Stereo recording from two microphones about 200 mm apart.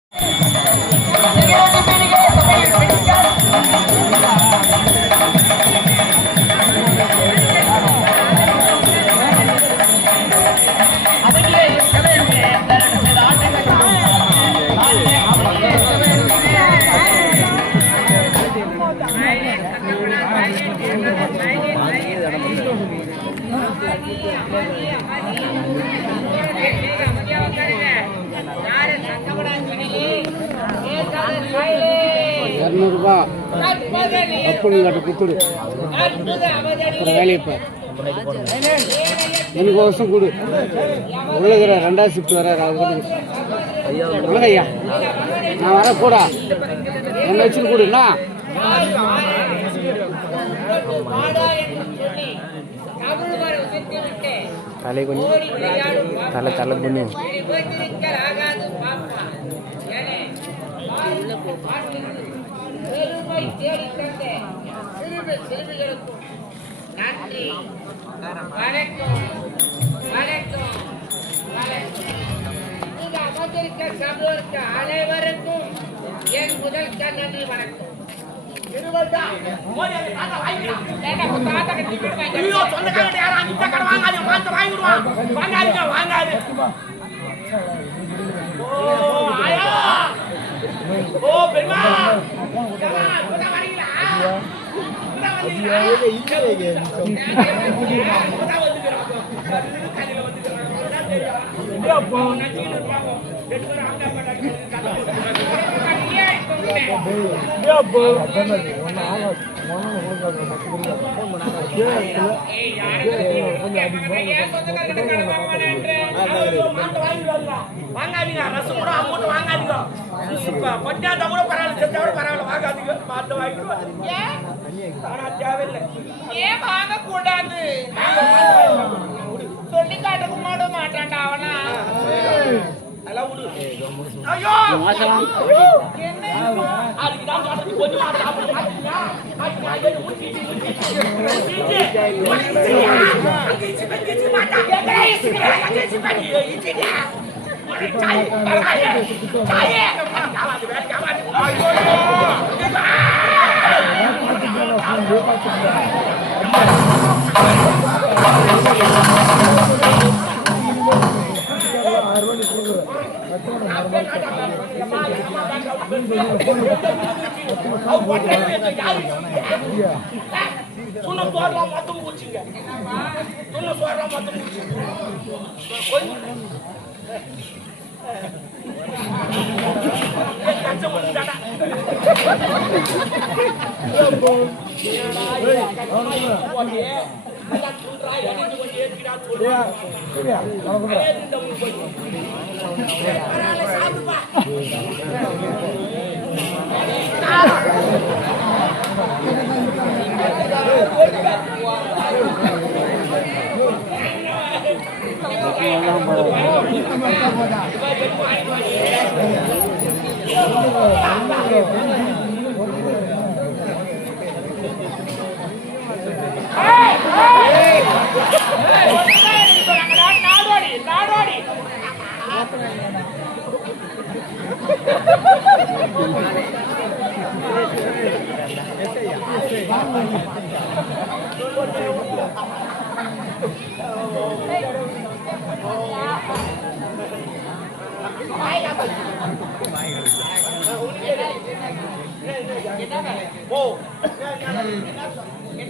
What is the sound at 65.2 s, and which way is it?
Speech, 45° left (ahead or behind).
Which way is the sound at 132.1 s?
65° left (ahead or behind).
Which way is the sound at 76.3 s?
45° left (ahead or behind).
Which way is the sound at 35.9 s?
30° left (ahead or behind).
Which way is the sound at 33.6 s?
30° left (ahead or behind).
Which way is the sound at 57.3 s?
55° left (ahead or behind).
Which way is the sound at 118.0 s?
Centre (ahead or behind).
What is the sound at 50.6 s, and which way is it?
Speech, 35° left (ahead or behind).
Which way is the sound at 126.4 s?
Centre (ahead or behind).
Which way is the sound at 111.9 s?
55° right (ahead or behind).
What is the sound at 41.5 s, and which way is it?
Speech, 35° right (ahead or behind).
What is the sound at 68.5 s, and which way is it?
Speech, 50° left (ahead or behind).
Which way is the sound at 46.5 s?
55° right (ahead or behind).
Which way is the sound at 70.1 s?
50° left (ahead or behind).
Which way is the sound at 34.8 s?
40° right (ahead or behind).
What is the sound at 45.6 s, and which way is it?
Speech, 30° right (ahead or behind).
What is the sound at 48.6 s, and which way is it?
Speech, 40° left (ahead or behind).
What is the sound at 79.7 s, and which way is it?
Speech, centre (ahead or behind).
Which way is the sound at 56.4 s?
10° right (ahead or behind).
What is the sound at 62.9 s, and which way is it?
Speech, 45° left (ahead or behind).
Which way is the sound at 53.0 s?
50° left (ahead or behind).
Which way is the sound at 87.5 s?
60° left (ahead or behind).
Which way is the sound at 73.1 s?
40° left (ahead or behind).